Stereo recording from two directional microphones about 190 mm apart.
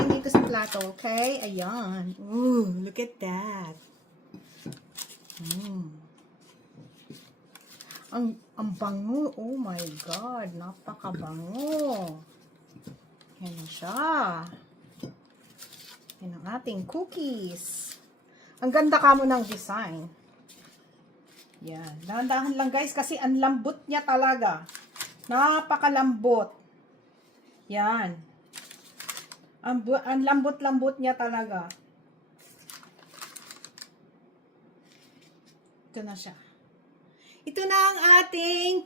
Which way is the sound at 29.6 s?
25° right (ahead or behind).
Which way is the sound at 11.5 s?
Centre (ahead or behind).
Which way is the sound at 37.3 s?
35° right (ahead or behind).